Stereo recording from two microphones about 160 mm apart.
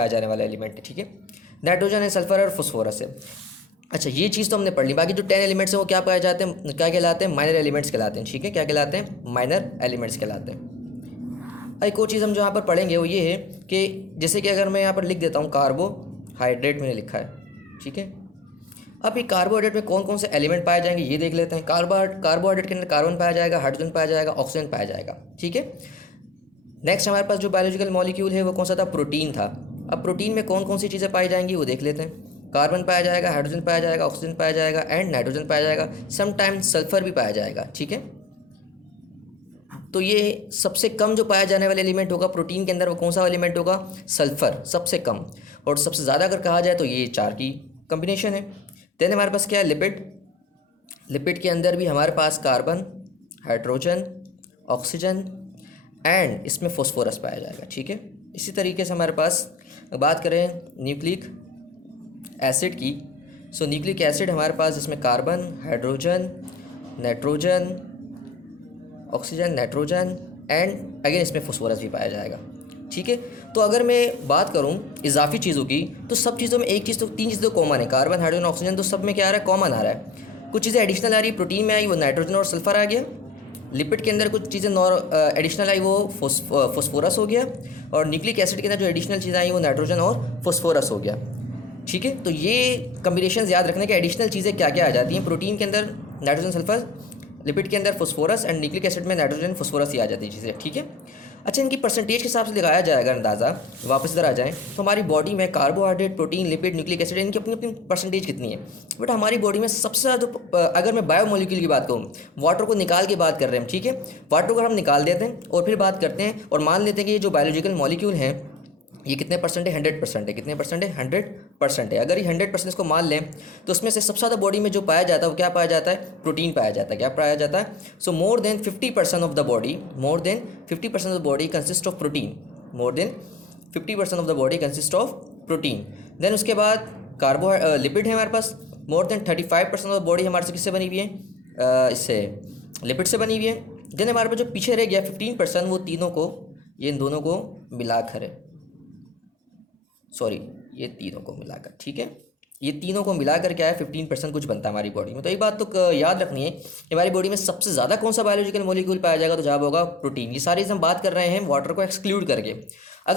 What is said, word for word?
आ जाने वाला एलिमेंट है, ठीक है। नाइट्रोजन है, सल्फर और फॉस्फोरस है। अच्छा, ये चीज़ तो हमने पढ़ ली। बाकी जो टेन एलिमेंट्स हैं वो क्या पाए जाते हैं, क्या कहलाते हैं, माइनर एलिमेंट्स कहलाते हैं, ठीक है। क्या कहलाते हैं, माइनर एलिमेंट्स कहलाते हैं। एक और चीज़ हम जो यहाँ पर पढ़ेंगे वो ये है कि जैसे कि अगर मैं यहाँ पर लिख देता हूँ कार्बोहाइड्रेट, मैंने लिखा है, ठीक है। अब ये कार्बोहाइड्रेट में कौन कौन से एलिमेंट पाए जाएंगे ये देख लेते हैं। कार्बो कार्बोहाइड्रेट के अंदर कार्बन पाया जाएगा, हाइड्रोजन पाया जाएगा, ऑक्सीजन पाया जाएगा, ठीक है। नेक्स्ट हमारे पास जो बायोलॉजिकल मॉलिक्यूल है वो कौन सा था, प्रोटीन था। अब प्रोटीन में कौन कौन सी चीज़ें पाई जाएंगी वो देख लेते हैं। कार्बन पाया जाएगा, हाइड्रोजन पाया जाएगा, ऑक्सीजन पाया जाएगा एंड नाइट्रोजन पाया जाएगा, समटाइम्स सल्फर भी पाया जाएगा, ठीक है। तो ये सबसे कम जो पाया जाने वाला एलिमेंट होगा प्रोटीन के अंदर वो कौन सा एलिमेंट होगा, सल्फर, सबसे कम। और सबसे ज़्यादा अगर कहा जाए तो ये चार की कम्बिनेशन है। देन हमारे पास क्या है, लिपिड। लिपिड के अंदर भी हमारे पास कार्बन, हाइड्रोजन, ऑक्सीजन एंड इसमें फॉस्फोरस पाया जाएगा, ठीक है। इसी तरीके से हमारे पास बात करें न्यूक्लिक एसिड की, सो न्यूक्लिक एसिड हमारे पास जिसमें carbon, hydrogen, nitrogen, oxygen, nitrogen and again इसमें फॉस्फोरस भी पाया जाएगा, ठीक है। तो अगर मैं बात करूं इजाफी चीज़ों की तो सब चीज़ों में एक चीज़ तो तीन चीज़ें तो कॉमन है, कार्बन, हाइड्रोजन, ऑक्सीजन, तो सब में क्या आ रहा है, कॉमन आ रहा है। कुछ चीज़ें एडिशनल आ रही, प्रोटीन में आई वो नाइट्रोजन और सल्फर आ गया। लिपिड के अंदर कुछ चीज़ें नॉर एडिशनल आई वो फॉस्फोरस हो गया। और न्यूक्लिक एसिड के अंदर जो एडिशनल चीज़ें आई वो नाइट्रोजन और फॉस्फोरस हो गया, ठीक है। तो ये कम्बिनेशन याद रखने के एडिशनल चीज़ें क्या क्या आ जाती हैं। प्रोटीन के अंदर नाइट्रोजन, सल्फर, लिपिड के अंदर फॉस्फोरस एंड न्यूक्लिक एसिड में नाइट्रोजन, फॉस्फोरस ही आ जाती है चीज़ें, ठीक है। अच्छा, इनकी परसेंटेज के हिसाब से लगाया जाएगा अंदाज़ा, वापस इधर आ जाएँ तो हमारी बॉडी में carbohydrate, protein, lipid, nucleic acid इनकी अपनी अपनी परसेंटेज कितनी है। बट हमारी बॉडी में सबसे ज़्यादा, अगर मैं बायोमोलिक्यूल की बात करूँ, वाटर को निकाल के बात कर रहे हैं, ठीक है। वाटर को हम निकाल देते हैं और फिर बात करते हैं और मान लेते हैं कि ये जो बायोलॉजिकल मॉलिक्यूल हैं ये कितने परसेंट है, हंड्रेड परसेंट है। कितने परसेंट है, हंड्रेड परसेंट है। अगर ये हंड्रेड परसेंट इसको मान लें तो उसमें से सबसे ज़्यादा बॉडी में जो पाया जाता है वो क्या पाया जाता है, प्रोटीन पाया जाता है। क्या पाया जाता है, सो more than fifty percent of the body, more than fifty percent of the body consist of protein, more than fifty percent of the body consist of protein. Then उसके बाद कार्बो लिपिड है हमारे पास, more than thirty five percent of the body हमारे से किससे बनी हुई है, इससे लिपिड से बनी हुई है। देन हमारे पास जो पीछे रह गया फिफ्टीन परसेंट वो तीनों को, ये इन दोनों को मिलाकर है, सॉरी ये तीनों को मिलाकर, ठीक है। ये तीनों को मिलाकर क्या है, फिफ्टीन परसेंट कुछ बनता है हमारी बॉडी में। तो ये बात तो याद रखनी है कि हमारी बॉडी में सबसे ज़्यादा कौन सा बायोलॉजिकल मॉलिक्यूल पाया जाएगा, तो जवाब होगा प्रोटीन। ये सारी हम बात कर रहे हैं वाटर को एक्सक्लूड करके।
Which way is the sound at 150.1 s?
55° left (ahead or behind).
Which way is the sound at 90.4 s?
20° left (ahead or behind).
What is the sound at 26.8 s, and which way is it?
Speech, 50° left (ahead or behind).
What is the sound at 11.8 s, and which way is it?
Speech, 55° left (ahead or behind).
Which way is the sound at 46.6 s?
60° left (ahead or behind).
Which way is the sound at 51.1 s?
60° left (ahead or behind).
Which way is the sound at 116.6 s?
50° left (ahead or behind).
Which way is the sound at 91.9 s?
50° left (ahead or behind).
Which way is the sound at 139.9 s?
50° left (ahead or behind).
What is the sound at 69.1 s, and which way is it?
Speech, 65° left (ahead or behind).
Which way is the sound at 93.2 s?
55° left (ahead or behind).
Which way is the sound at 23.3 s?
60° left (ahead or behind).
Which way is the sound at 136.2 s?
45° left (ahead or behind).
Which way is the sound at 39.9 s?
65° left (ahead or behind).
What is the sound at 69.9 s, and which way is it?
Speech, 65° left (ahead or behind).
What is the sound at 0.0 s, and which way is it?
Speech, 40° left (ahead or behind).